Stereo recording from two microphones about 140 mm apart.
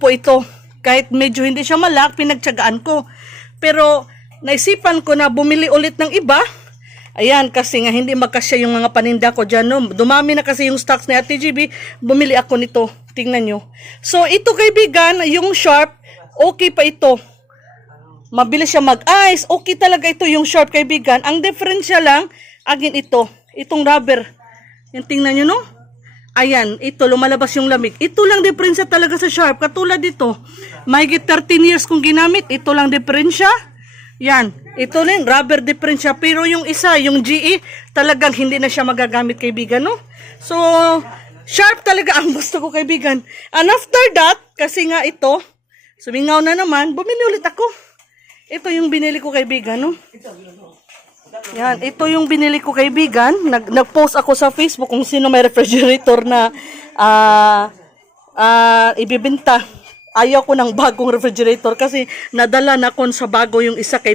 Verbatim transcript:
po ito. Kahit medyo hindi siya malak, pinagtiyagaan ko. Pero naisipan ko na bumili ulit ng iba. Ayan, kasi nga hindi magkasya yung mga paninda ko dyan. No? Dumami na kasi yung stocks ni Ate G B. Bumili ako nito. Tingnan nyo. So, ito kaibigan, yung Sharp, okay pa ito. Mabilis siya mag-ice. Okay talaga ito yung Sharp kaibigan. Ang diferensya lang, agin ito. Itong rubber. Yan, tingnan nyo, no? Ayan, ito, lumalabas yung lamig. Ito lang diferensya talaga sa Sharp. Katulad dito, mahigit thirteen years kong ginamit. Ito lang diferensya. Yan, ito rin, rubber diferensya. Pero yung isa, yung G E, talagang hindi na siya magagamit, kaibigan, no? So, Sharp talaga ang gusto ko, kaibigan. And after that, kasi nga ito, sumingaw na naman, bumili ulit ako. Ito yung binili ko, kaibigan, no? Yan, ito yung binili ko, kaibigan. Nag, nag-post ako sa Facebook kung sino may refrigerator na uh, uh, ibibenta. Ayaw ko ng bagong refrigerator kasi nadala na kon sa bago yung isa, kaibigan.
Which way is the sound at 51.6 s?
5° right (ahead or behind).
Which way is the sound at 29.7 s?
5° left (ahead or behind).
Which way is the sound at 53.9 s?
25° left (ahead or behind).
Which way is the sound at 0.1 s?
Centre (ahead or behind).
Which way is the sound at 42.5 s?
25° right (ahead or behind).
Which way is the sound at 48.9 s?
15° left (ahead or behind).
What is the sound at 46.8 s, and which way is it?
Speech, 25° right (ahead or behind).